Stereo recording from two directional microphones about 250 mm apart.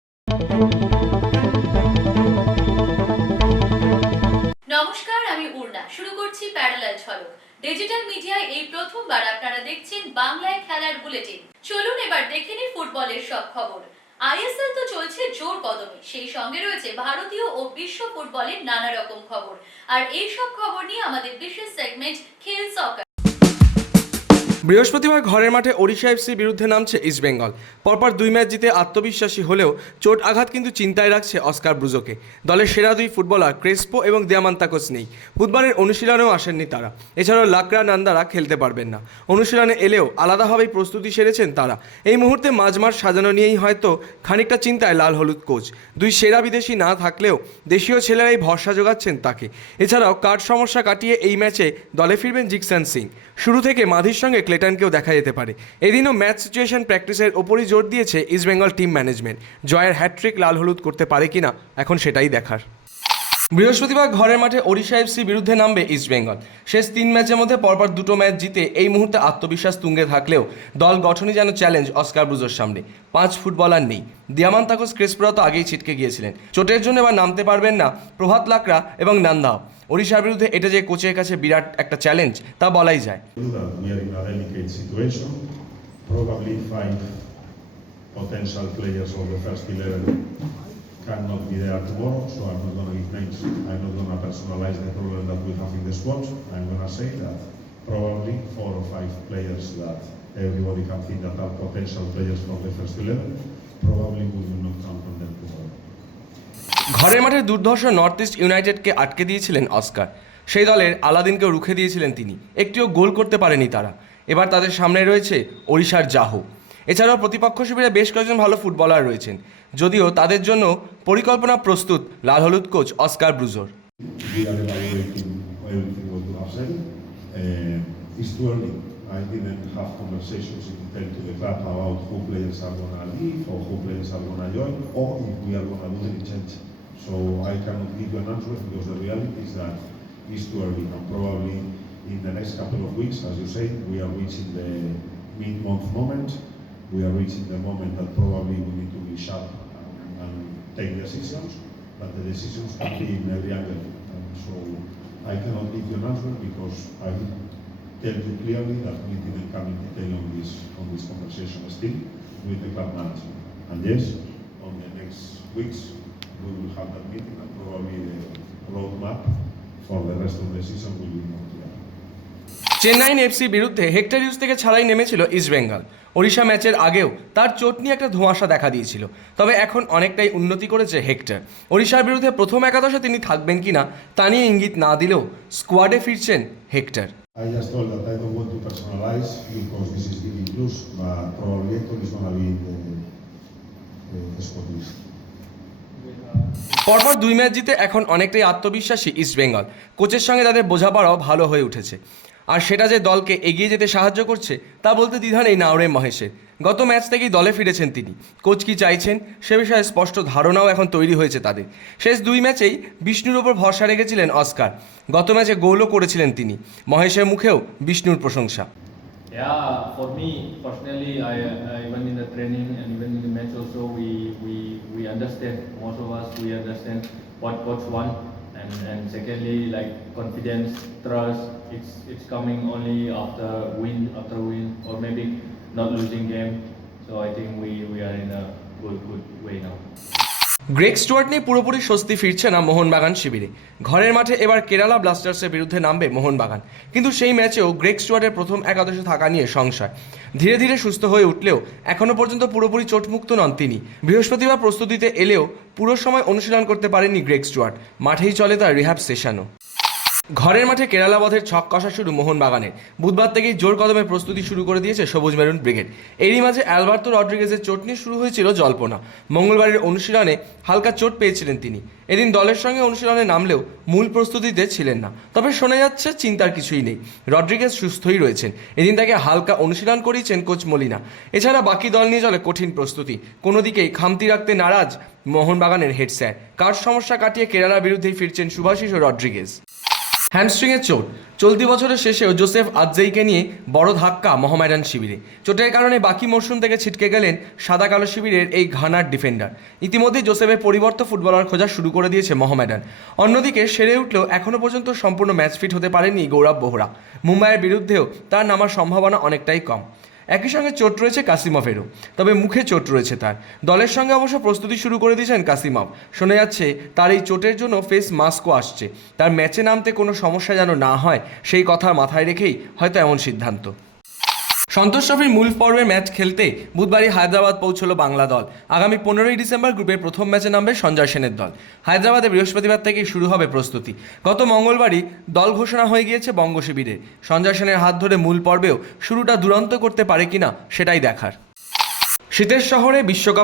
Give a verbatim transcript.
নমস্কার, আমি উর্না। শুরু করছি প্যারালাল ঝলক। ডিজিটাল মিডিয়ায় এই প্রথমবার আপনারা দেখছেন বাংলায় খেলার বুলেটিন। চলুন এবার দেখে নিই ফুটবলের সব খবর। আইএসএল তো চলছে জোর কদমে, সেই সঙ্গে রয়েছে ভারতীয় ও বিশ্ব ফুটবলের নানা রকম খবর। আর এই সব খবর নিয়ে আমাদের বিশেষ সেগমেন্ট খেল সকার। বৃহস্পতিবার ঘরের মাঠে ওড়িশা এফসির বিরুদ্ধে নামছে ইস্টবেঙ্গল। পরপর দুই ম্যাচ জিতে আত্মবিশ্বাসী হলেও চোট আঘাত কিন্তু চিন্তায় রাখছে অস্কার ব্রুজোকে। দলের সেরা দুই ফুটবলার ক্রেসপো এবং দিয়ামান্তাকোস নেই, বুধবারের অনুশীলনেও আসেননি তারা। এছাড়াও লাকরা নান্দারা খেলতে পারবেন না। অনুশীলনে এলেও আলাদাভাবেই প্রস্তুতি সেরেছেন তারা। এই মুহূর্তে মাঝমাঠ সাজানো নিয়েই হয়তো খানিকটা চিন্তায় লাল হলুদ কোচ। দুই সেরা বিদেশি না থাকলেও দেশীয় ছেলেরাই ভরসা যোগাচ্ছেন তাকে। এছাড়াও কার্ড সমস্যা কাটিয়ে এই ম্যাচে দলে ফিরবেন জিকসান সিং। শুরু থেকে মাধির সঙ্গে ক্লেটনকেও দেখা যেতে পারে। এদিনও ম্যাচ সিচুয়েশন প্র্যাকটিসের ওপরই জোর দিয়েছে ইস্টবেঙ্গল টিম ম্যানেজমেন্ট। জয়ের হ্যাটট্রিক লাল হলুদ করতে পারে কিনা এখন সেটাই দেখার। বৃহস্পতিবার ঘরের মাঠে ওড়িশা এফসির বিরুদ্ধে নামবে ইস্টবেঙ্গল। শেষ তিন ম্যাচের মধ্যে পরপর দুটো ম্যাচ জিতে এই মুহূর্তে আত্মবিশ্বাস তুঙ্গে থাকলেও দল গঠনই যেন চ্যালেঞ্জ অস্কার ব্রুজোর সামনে। পাঁচ ফুটবলার নেই। দিয়ামান্তাকোস ক্রেসপোরা তো আগেই ছিটকে গিয়েছিলেন। চোটের জন্য এবার নামতে পারবেন না প্রভাত লাকরা এবং নান্দাও। ওড়িশার বিরুদ্ধে এটা যে কোচের কাছে বিরাট একটা চ্যালেঞ্জ তা বলাই যায়। Potential players of the first eleven cannot be there tomorrow, so I'm not going to give names. I'm not going to personalize the problem that we have in the squad. I'm going to say that probably four or five players that everybody can think that are potential players from the first eleven, probably we will not count on them tomorrow. ঘরের মাঠে দুর্ধর্ষ north east ইউনাইটেডকে আটকে দিয়েছিলেন Oscar. সেই দলের আলাদিনকেও রুখে দিয়েছিলেন তিনি। একটিও গোল করতে পারেনি তারা। এবার তাদের সামনে রয়েছে ওড়িশার জাহো। এছাড়াও প্রতিপক্ষ শিবিরে বেশ কয়েকজন ভালো ফুটবলার রয়েছেন, যদিও তাদের জন্য পরিকল্পনা প্রস্তুত লাল হলুদ coach Oscar ব্রুজোর। In the next couple of weeks, as you say, we are reaching the mid-month moment. We are reaching the moment that probably we need to be sharp and, and take decisions, but the decisions can be in every angle. And so I cannot give you an answer because I will tell you clearly that we didn't come in detail on this on this conversation still with the club management. And yes, on the next weeks we will have that meeting and probably the roadmap for the rest of the season will be more clear. Chennaiyin এফসির বিরুদ্ধে hectare huge থেকে ছাড়াই নেমেছিল ইস্টবেঙ্গল। ওড়িশা ম্যাচের আগেও তার চোট নিয়ে একটা ধোঁয়াশা দেখা দিয়েছিল, তবে এখন অনেকটাই উন্নতি করেছে হেক্টর। ওড়িশার বিরুদ্ধে প্রথম একাদশে তিনি থাকবেন কিনা তা নিয়ে ইঙ্গিত না দিলেও স্কোয়াডে ফিরছেন hectare. I just told that I don't want to personalize because this is really close, but probably Hector is going to be in the, the squad list. পরপর দুই ম্যাচ জিতে এখন অনেকটাই আত্মবিশ্বাসী ইস্টবেঙ্গল। কোচের সঙ্গে তাদের বোঝাপড়াও ভালো হয়ে উঠেছে, আর সেটা যে দলকে এগিয়ে যেতে সাহায্য করছে তা বলতে দ্বিধা নেই নাওরে মহেশের। গত ম্যাচ থেকেই দলে ফিরেছেন তিনি। কোচ কি চাইছেন সে বিষয়ে স্পষ্ট ধারণাও এখন তৈরি হয়েছে তাদের। শেষ দুই ম্যাচেই বিষ্ণুর ওপর ভরসা রেখেছিলেন অস্কার। গত ম্যাচে গোলও করেছিলেন তিনি। মহেশের মুখেও বিষ্ণুর প্রশংসা। Yeah, for me personally, I uh, even in the training and even in the match also, we we we understand. Most of us we understand what coach want, and and secondly, like confidence, trust. It's it's coming only after win after win, or maybe not losing game. So I think we we are in a good good way now. Greg Stewart নিয়ে পুরোপুরি স্বস্তি ফিরছে না মোহনবাগান শিবিরে। ঘরের মাঠে এবার কেরালা ব্লাস্টার্সের বিরুদ্ধে নামবে মোহনবাগান, কিন্তু সেই ম্যাচেও গ্রেগ স্টুয়ার্টের প্রথম একাদশে থাকা নিয়ে সংশয়। ধীরে ধীরে সুস্থ হয়ে উঠলেও এখনও পর্যন্ত পুরোপুরি চোটমুক্ত নন তিনি। বৃহস্পতিবার প্রস্তুতিতে এলেও পুরো সময় অনুশীলন করতে পারেননি গ্রেগ স্টুয়ার্ট। মাঠেই চলে তার রিহ্যাব সেশনও। ঘরের মাঠে কেরালা বধের ছক কষা শুরু মোহনবাগানের। বুধবার থেকেই জোর কদমে প্রস্তুতি শুরু করে দিয়েছে সবুজ মেরুন ব্রিগেড। এরই মাঝে অ্যালবার্তো রড্রিগেজের চোট নিয়ে শুরু হয়েছিল জল্পনা। মঙ্গলবারের অনুশীলনে হালকা চোট পেয়েছিলেন তিনি। এদিন দলের সঙ্গে অনুশীলনে নামলেও মূল প্রস্তুতিতে ছিলেন না, তবে শোনা যাচ্ছে চিন্তার কিছুই নেই, রড্রিগেজ সুস্থই রয়েছেন। এদিন তাকে হালকা অনুশীলন করিয়েছেন কোচ মলিনা। এছাড়া বাকি দল নিয়ে চলে কঠিন প্রস্তুতি। কোনো দিকেই খামতি রাখতে নারাজ মোহনবাগানের হেড স্যার। কার সমস্যা কাটিয়ে কেরালার বিরুদ্ধেই ফিরছেন সুভাশিস ও রড্রিগেজ। হ্যামস্ট্রিংয়ের চোট। চলতি বছরের শেষেও জোসেফ আদজেইকে নিয়ে বড় ধাক্কা মোহামেডান শিবিরে। চোটের কারণে বাকি মরশুম থেকে ছিটকে গেলেন সাদা কালো শিবিরের এই ঘানার ডিফেন্ডার। ইতিমধ্যেই জোসেফের পরিবর্তে ফুটবলার খোঁজা শুরু করে দিয়েছে মোহামেডান। অন্যদিকে সেরে উঠলেও এখনও পর্যন্ত সম্পূর্ণ ম্যাচ ফিট হতে পারেনি গৌরব বোহরা। মুম্বাইয়ের বিরুদ্ধেও তার নামার সম্ভাবনা অনেকটাই কম। একই সঙ্গে চোট রয়েছে কাসিমভেরও, তবে মুখে চোট রয়েছে তার। দলের সঙ্গে অবশ্য প্রস্তুতি শুরু করে দিয়েছেন কাসিমভ। শোনা যাচ্ছে তার এই চোটের জন্য ফেস মাস্কও আসছে। তার ম্যাচে নামতে কোনো সমস্যা যেন না হয় সেই কথা মাথায় রেখেই হয়তো এমন সিদ্ধান্ত। সন্তোষ ট্রফির মূল পর্বের ম্যাচ খেলতে বুধবারই হায়দ্রাবাদ পৌঁছল বাংলা দল। আগামী পনেরোই ডিসেম্বর গ্রুপের প্রথম ম্যাচে নামবে সঞ্জয় সেনের দল। হায়দ্রাবাদে বৃহস্পতিবার থেকেই শুরু হবে প্রস্তুতি। গত মঙ্গলবারই দল ঘোষণা হয়ে গিয়েছে বঙ্গ শিবিরে। সঞ্জয় সেনের হাত ধরে মূল পর্বেও শুরুটা দুরন্ত করতে পারে কিনা সেটাই দেখার। শীতের শহরে বিশ্বকাপ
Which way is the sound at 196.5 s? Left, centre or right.
Centre.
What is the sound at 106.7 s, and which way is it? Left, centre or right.
Speech, centre.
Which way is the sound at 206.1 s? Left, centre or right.
Right.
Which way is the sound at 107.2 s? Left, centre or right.
Right.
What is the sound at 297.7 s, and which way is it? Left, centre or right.
A man's voice, right.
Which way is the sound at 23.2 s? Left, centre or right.
Centre.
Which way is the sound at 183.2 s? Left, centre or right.
Right.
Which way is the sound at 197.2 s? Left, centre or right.
Right.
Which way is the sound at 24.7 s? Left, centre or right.
Right.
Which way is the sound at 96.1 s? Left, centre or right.
Left.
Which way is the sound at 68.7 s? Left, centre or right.
Right.